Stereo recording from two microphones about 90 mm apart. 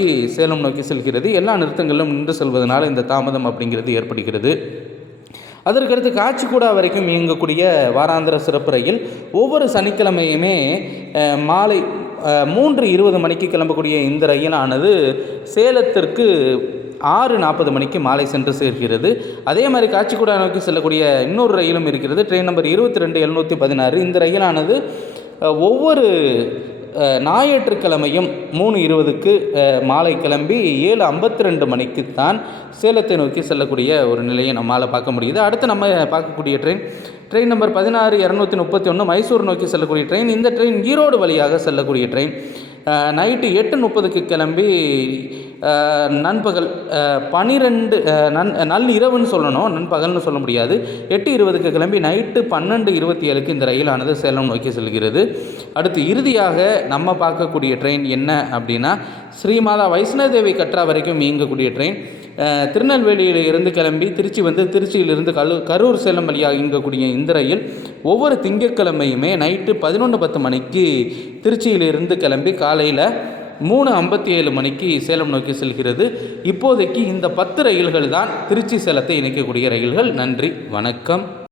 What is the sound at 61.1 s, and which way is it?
A man's voice, 65° left (ahead or behind).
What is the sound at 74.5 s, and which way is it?
A man's voice, 55° left (ahead or behind).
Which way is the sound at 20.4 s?
45° left (ahead or behind).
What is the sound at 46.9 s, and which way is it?
A man's voice, 60° left (ahead or behind).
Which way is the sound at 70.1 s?
55° left (ahead or behind).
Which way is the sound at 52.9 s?
45° left (ahead or behind).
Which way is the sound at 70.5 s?
80° left.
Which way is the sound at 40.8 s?
45° left (ahead or behind).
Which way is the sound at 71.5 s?
65° left (ahead or behind).